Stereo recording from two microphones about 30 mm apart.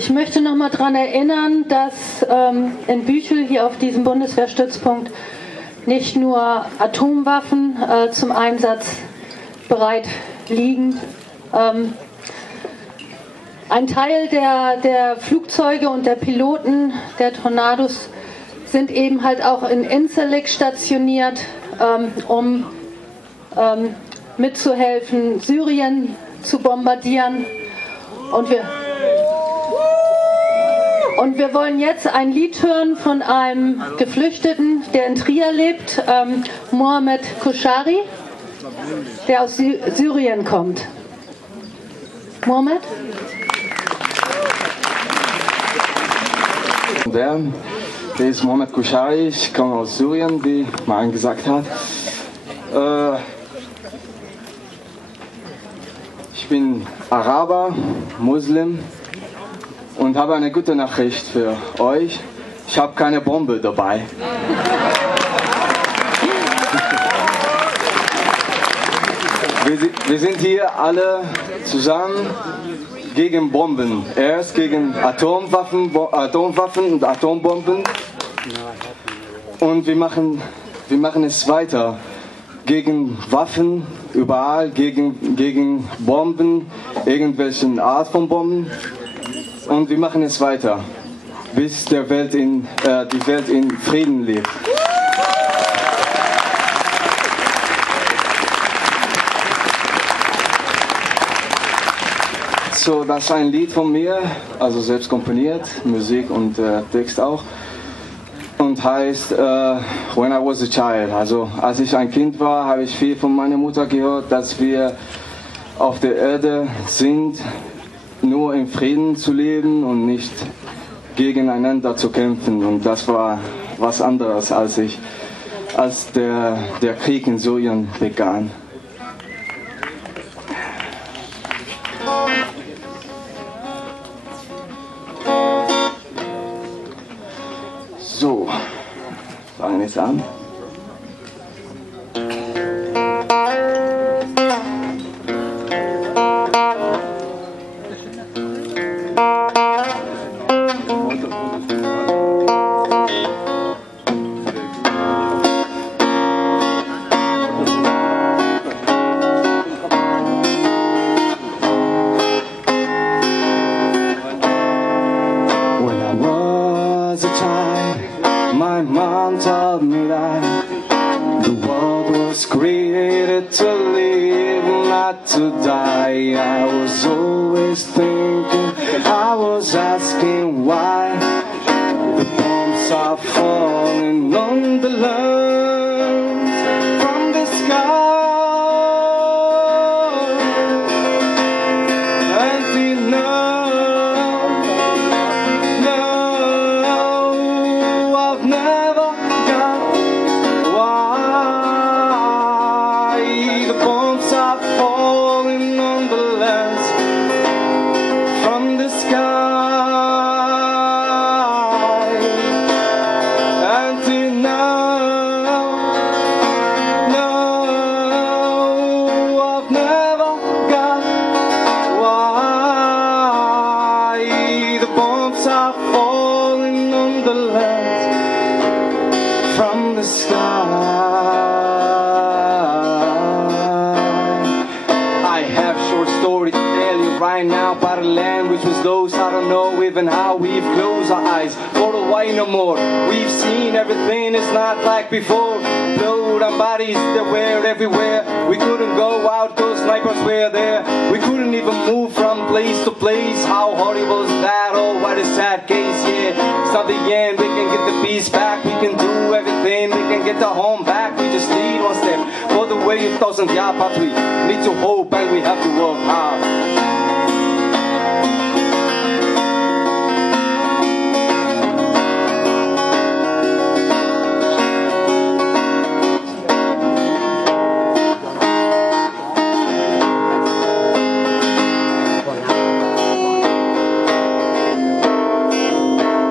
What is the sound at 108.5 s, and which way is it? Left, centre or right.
A man's voice, left.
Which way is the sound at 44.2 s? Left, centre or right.
Centre.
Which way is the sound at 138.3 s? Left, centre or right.
Left.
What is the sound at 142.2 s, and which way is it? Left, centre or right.
Music, centre.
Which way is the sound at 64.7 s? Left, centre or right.
Centre.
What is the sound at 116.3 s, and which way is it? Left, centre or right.
A man's voice, left.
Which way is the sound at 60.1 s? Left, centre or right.
Left.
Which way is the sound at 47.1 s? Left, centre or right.
Left.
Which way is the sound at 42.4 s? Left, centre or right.
Left.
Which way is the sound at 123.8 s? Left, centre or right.
Left.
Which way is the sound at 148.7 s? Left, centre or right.
Left.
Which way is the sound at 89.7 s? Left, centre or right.
Left.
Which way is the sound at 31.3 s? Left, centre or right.
Left.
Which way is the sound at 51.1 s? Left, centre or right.
Left.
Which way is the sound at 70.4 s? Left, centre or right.
Left.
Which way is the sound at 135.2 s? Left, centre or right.
Left.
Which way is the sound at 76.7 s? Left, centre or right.
Left.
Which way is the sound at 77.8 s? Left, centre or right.
Centre.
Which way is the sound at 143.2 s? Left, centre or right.
Left.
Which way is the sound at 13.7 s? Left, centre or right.
Left.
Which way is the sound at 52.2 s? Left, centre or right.
Left.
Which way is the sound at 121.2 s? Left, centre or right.
Left.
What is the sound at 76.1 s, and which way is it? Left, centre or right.
Speech, left.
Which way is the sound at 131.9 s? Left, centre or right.
Left.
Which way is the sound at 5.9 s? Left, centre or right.
Left.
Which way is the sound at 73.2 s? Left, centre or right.
Left.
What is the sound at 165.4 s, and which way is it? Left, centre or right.
Music, left.